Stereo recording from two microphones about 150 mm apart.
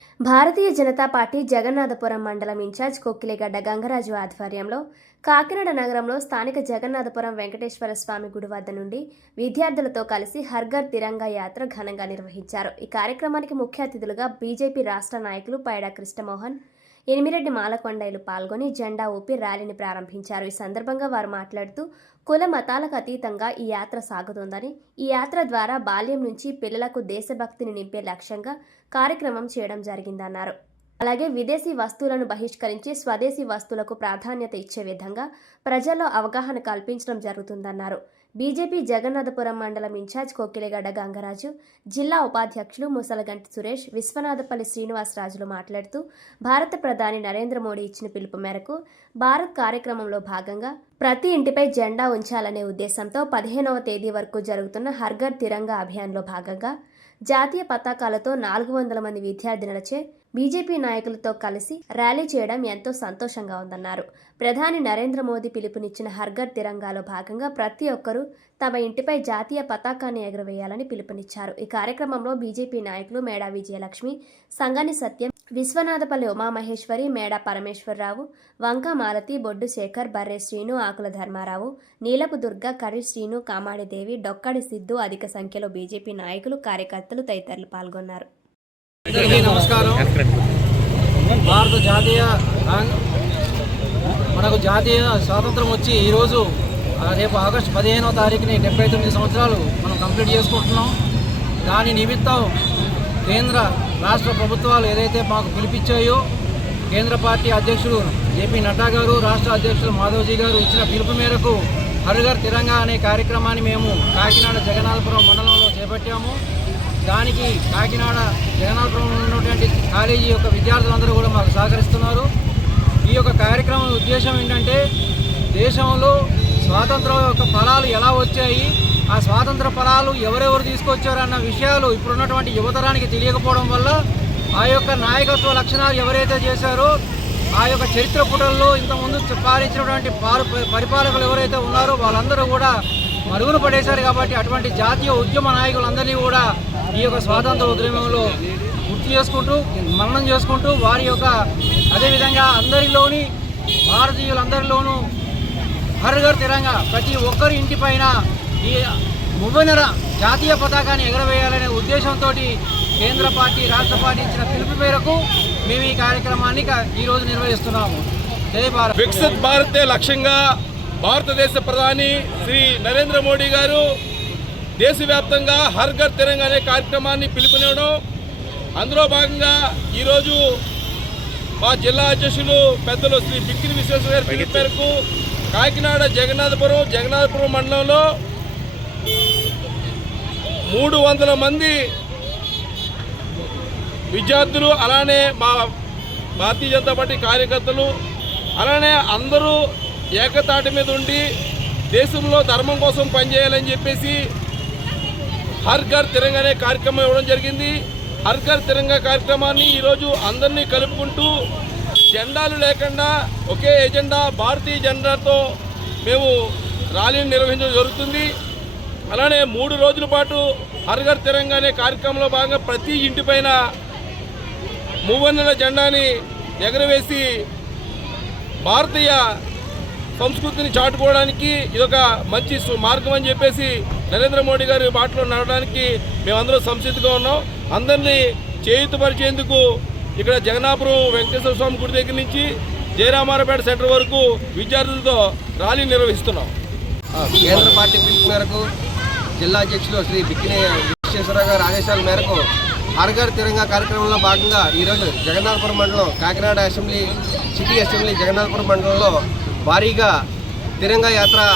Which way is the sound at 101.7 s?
5° left (ahead or behind).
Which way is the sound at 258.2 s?
Centre (ahead or behind).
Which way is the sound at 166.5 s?
10° left (ahead or behind).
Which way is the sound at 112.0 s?
10° left (ahead or behind).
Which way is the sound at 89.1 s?
Centre (ahead or behind).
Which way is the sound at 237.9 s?
5° left (ahead or behind).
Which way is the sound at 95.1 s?
5° left (ahead or behind).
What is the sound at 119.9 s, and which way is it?
Speech, 5° left (ahead or behind).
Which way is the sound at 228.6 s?
5° left (ahead or behind).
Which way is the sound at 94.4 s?
5° left (ahead or behind).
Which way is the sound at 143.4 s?
5° left (ahead or behind).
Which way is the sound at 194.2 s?
5° left (ahead or behind).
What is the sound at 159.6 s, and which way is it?
Speech, 10° left (ahead or behind).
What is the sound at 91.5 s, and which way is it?
Speech, 5° left (ahead or behind).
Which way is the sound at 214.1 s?
5° left (ahead or behind).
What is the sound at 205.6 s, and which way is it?
Speech, 5° left (ahead or behind).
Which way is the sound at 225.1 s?
5° left (ahead or behind).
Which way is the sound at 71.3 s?
25° right (ahead or behind).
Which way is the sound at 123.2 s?
5° left (ahead or behind).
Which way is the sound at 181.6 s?
5° left (ahead or behind).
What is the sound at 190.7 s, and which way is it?
Speech, 10° right (ahead or behind).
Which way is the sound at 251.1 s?
Centre (ahead or behind).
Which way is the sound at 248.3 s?
Centre (ahead or behind).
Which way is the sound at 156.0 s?
5° left (ahead or behind).